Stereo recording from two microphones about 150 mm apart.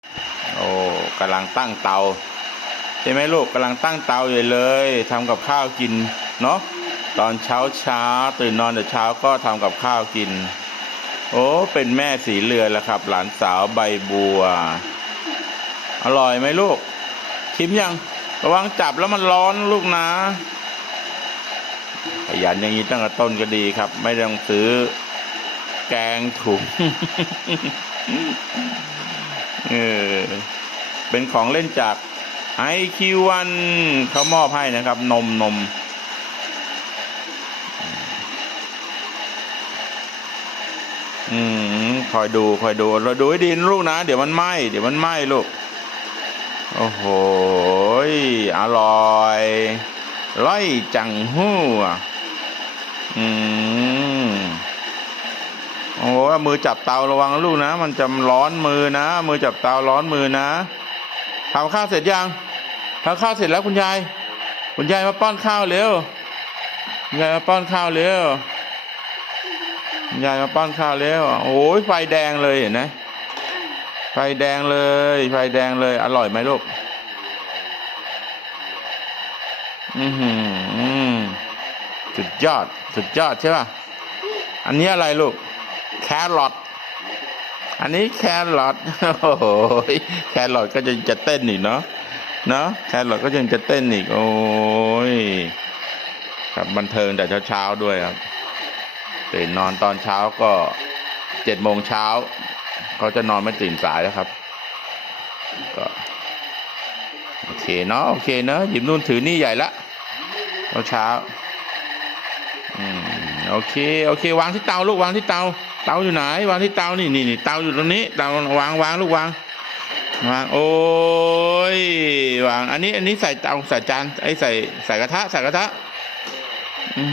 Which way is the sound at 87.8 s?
10° left (ahead or behind).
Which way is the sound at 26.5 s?
35° left (ahead or behind).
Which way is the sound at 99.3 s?
5° left (ahead or behind).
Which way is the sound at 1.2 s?
15° left (ahead or behind).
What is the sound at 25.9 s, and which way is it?
Speech, 10° left (ahead or behind).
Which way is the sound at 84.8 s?
10° left (ahead or behind).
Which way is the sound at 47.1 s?
10° left (ahead or behind).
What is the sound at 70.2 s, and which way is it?
Speech, centre (ahead or behind).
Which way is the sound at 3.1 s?
10° left (ahead or behind).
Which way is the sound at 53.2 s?
5° right (ahead or behind).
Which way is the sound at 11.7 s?
5° left (ahead or behind).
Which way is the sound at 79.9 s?
Centre (ahead or behind).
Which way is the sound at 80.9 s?
Centre (ahead or behind).